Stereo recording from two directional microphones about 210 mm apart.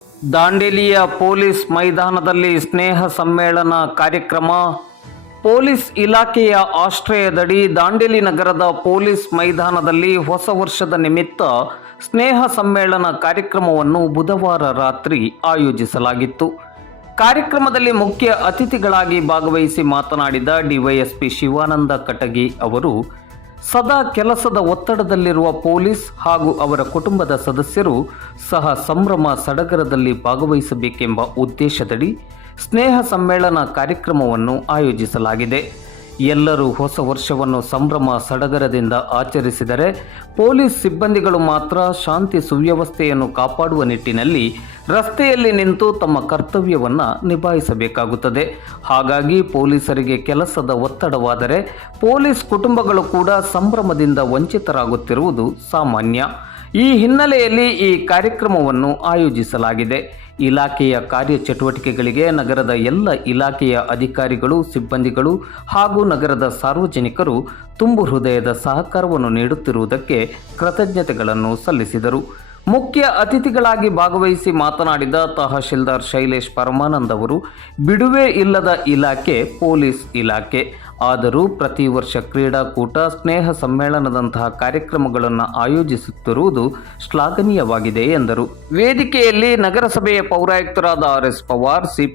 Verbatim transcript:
ದಾಂಡೇಲಿಯ police ಮೈದಾನದಲ್ಲಿ ಸ್ನೇಹ ಸಮ್ಮೇಳನ ಕಾರ್ಯಕ್ರಮ. ಪೊಲೀಸ್ ಇಲಾಖೆಯ ಆಶ್ರಯದಡಿ ದಾಂಡೇಲಿ ನಗರದ ಪೊಲೀಸ್ ಮೈದಾನದಲ್ಲಿ ಹೊಸ ವರ್ಷದ ನಿಮಿತ್ತ ಸ್ನೇಹ ಸಮ್ಮೇಳನ ಕಾರ್ಯಕ್ರಮವನ್ನು ಬುಧವಾರ ರಾತ್ರಿ ಆಯೋಜಿಸಲಾಗಿತ್ತು. ಕಾರ್ಯಕ್ರಮದಲ್ಲಿ ಮುಖ್ಯ ಅತಿಥಿಗಳಾಗಿ ಭಾಗವಹಿಸಿ ಮಾತನಾಡಿದ ಡಿವೈಎಸ್ಪಿ ಶಿವಾನಂದ ಕಟಗಿ ಅವರು, ಸದಾ ಕೆಲಸದ ಒತ್ತಡದಲ್ಲಿರುವ ಪೊಲೀಸ್ ಹಾಗೂ ಅವರ ಕುಟುಂಬದ ಸದಸ್ಯರು ಸಹ ಸಂಭ್ರಮ ಸಡಗರದಲ್ಲಿ ಭಾಗವಹಿಸಬೇಕೆಂಬ ಉದ್ದೇಶದಡಿ ಸ್ನೇಹ ಸಮ್ಮೇಳನ ಕಾರ್ಯಕ್ರಮವನ್ನು ಆಯೋಜಿಸಲಾಗಿದೆ. ಎಲ್ಲರೂ ಹೊಸ ವರ್ಷವನ್ನು ಸಂಭ್ರಮ ಸಡಗರದಿಂದ ಆಚರಿಸಿದರೆ ಪೊಲೀಸ್ ಸಿಬ್ಬಂದಿಗಳು ಮಾತ್ರ ಶಾಂತಿ ಸುವ್ಯವಸ್ಥೆಯನ್ನು ಕಾಪಾಡುವ ನಿಟ್ಟಿನಲ್ಲಿ ರಸ್ತೆಯಲ್ಲಿ ನಿಂತು ತಮ್ಮ ಕರ್ತವ್ಯವನ್ನು ನಿಭಾಯಿಸಬೇಕಾಗುತ್ತದೆ. ಹಾಗಾಗಿ ಪೊಲೀಸರಿಗೆ ಕೆಲಸದ ಒತ್ತಡವಾದರೆ ಪೊಲೀಸ್ ಕುಟುಂಬಗಳು ಕೂಡ ಸಂಭ್ರಮದಿಂದ ವಂಚಿತರಾಗುತ್ತಿರುವುದು ಸಾಮಾನ್ಯ. ಈ ಹಿನ್ನೆಲೆಯಲ್ಲಿ ಈ ಕಾರ್ಯಕ್ರಮವನ್ನು ಆಯೋಜಿಸಲಾಗಿದೆ. ಇಲಾಖೆಯ ಕಾರ್ಯಚಟುವಟಿಕೆಗಳಿಗೆ ನಗರದ ಎಲ್ಲ ಇಲಾಖೆಯ ಅಧಿಕಾರಿಗಳು, ಸಿಬ್ಬಂದಿಗಳು ಹಾಗೂ ನಗರದ ಸಾರ್ವಜನಿಕರು ತುಂಬು ಹೃದಯದ ಸಹಕಾರವನ್ನು ನೀಡುತ್ತಿರುವುದಕ್ಕೆ ಕೃತಜ್ಞತೆಗಳನ್ನು ಸಲ್ಲಿಸಿದರು. ಮುಖ್ಯ ಅತಿಥಿಗಳಾಗಿ ಭಾಗವಹಿಸಿ ಮಾತನಾಡಿದ ತಹಶೀಲ್ದಾರ್ ಶೈಲೇಶ್ ಪರಮಾನಂದ್ ಅವರು, ಬಿಡುವೆ ಇಲ್ಲದ ಇಲಾಖೆ ಪೊಲೀಸ್ ಇಲಾಖೆ. ಆದರೂ ಪ್ರತಿ ವರ್ಷ ಕ್ರೀಡಾಕೂಟ, ಸ್ನೇಹ ಸಮ್ಮೇಳನದಂತಹ ಕಾರ್ಯಕ್ರಮಗಳನ್ನು ಆಯೋಜಿಸುತ್ತಿರುವುದು ಶ್ಲಾಘನೀಯವಾಗಿದೆ ಎಂದರು. ವೇದಿಕೆಯಲ್ಲಿ ನಗರಸಭೆಯ ಪೌರಾಯುಕ್ತರಾದ ಆರ್ ಎಸ್ ಪವಾರ್, ಸಿ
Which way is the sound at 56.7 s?
30° left (ahead or behind).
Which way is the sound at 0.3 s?
25° left (ahead or behind).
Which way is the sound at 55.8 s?
15° left (ahead or behind).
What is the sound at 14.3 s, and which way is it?
A man's voice, 30° left (ahead or behind).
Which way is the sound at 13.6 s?
20° left (ahead or behind).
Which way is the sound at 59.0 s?
30° left (ahead or behind).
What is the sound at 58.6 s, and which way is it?
Speech, 15° left (ahead or behind).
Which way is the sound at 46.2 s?
30° left (ahead or behind).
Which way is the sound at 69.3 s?
25° left (ahead or behind).